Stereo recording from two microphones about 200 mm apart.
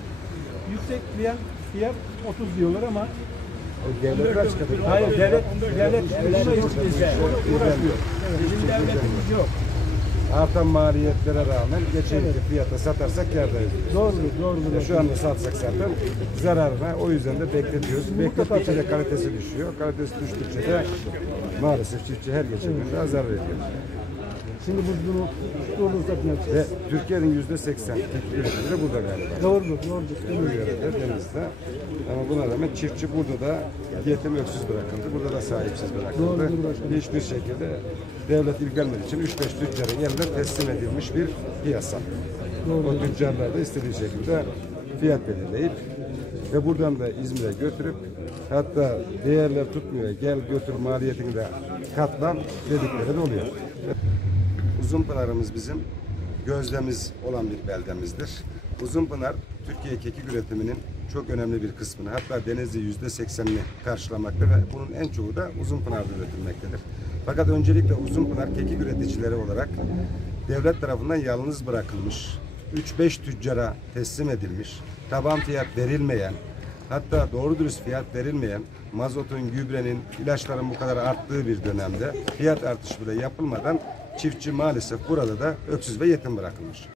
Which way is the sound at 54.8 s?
Centre (ahead or behind).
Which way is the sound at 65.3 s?
Centre (ahead or behind).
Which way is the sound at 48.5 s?
15° right (ahead or behind).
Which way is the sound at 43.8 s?
15° right (ahead or behind).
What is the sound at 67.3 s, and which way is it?
A man's voice, centre (ahead or behind).